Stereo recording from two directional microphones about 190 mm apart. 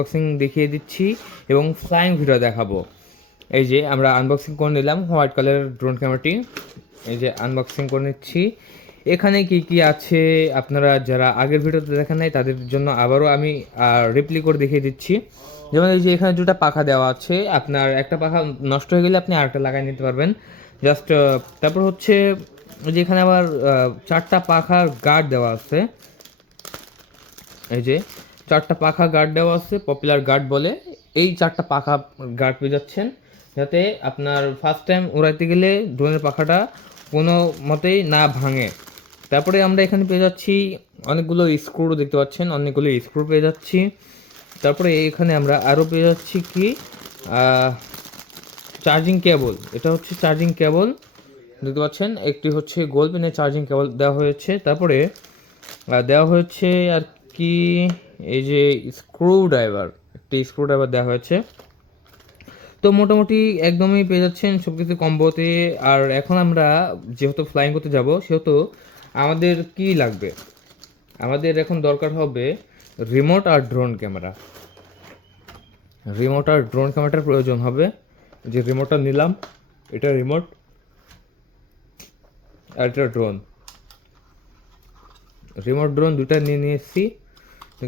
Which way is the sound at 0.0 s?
50° left (ahead or behind).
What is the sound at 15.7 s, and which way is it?
Speech, 20° left (ahead or behind).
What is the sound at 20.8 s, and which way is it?
Speech, 45° left (ahead or behind).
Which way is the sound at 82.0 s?
50° left (ahead or behind).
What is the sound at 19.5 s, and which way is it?
Speech, 55° left (ahead or behind).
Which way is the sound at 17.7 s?
50° left (ahead or behind).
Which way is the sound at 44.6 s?
50° left (ahead or behind).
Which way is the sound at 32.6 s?
65° left (ahead or behind).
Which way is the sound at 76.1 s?
35° left (ahead or behind).